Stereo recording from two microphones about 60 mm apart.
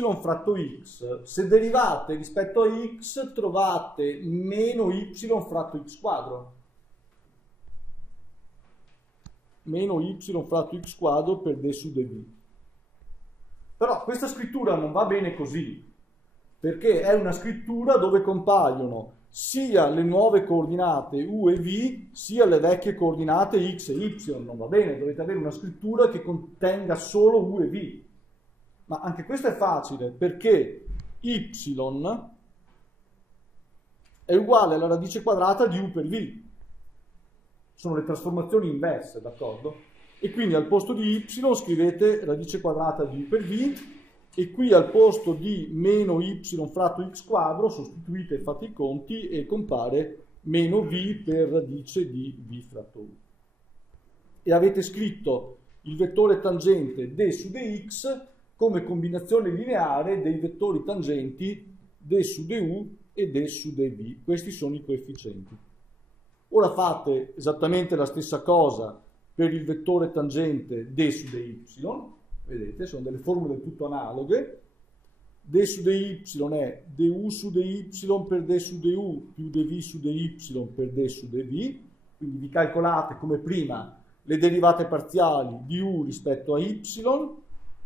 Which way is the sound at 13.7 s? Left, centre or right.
Left.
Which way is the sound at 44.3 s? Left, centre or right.
Left.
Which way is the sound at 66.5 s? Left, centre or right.
Left.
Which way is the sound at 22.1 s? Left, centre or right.
Left.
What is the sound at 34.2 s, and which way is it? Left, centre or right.
Speech, left.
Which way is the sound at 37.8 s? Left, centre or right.
Left.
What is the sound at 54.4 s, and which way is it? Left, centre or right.
A man's voice, left.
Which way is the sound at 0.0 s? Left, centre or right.
Left.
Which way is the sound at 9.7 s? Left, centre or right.
Left.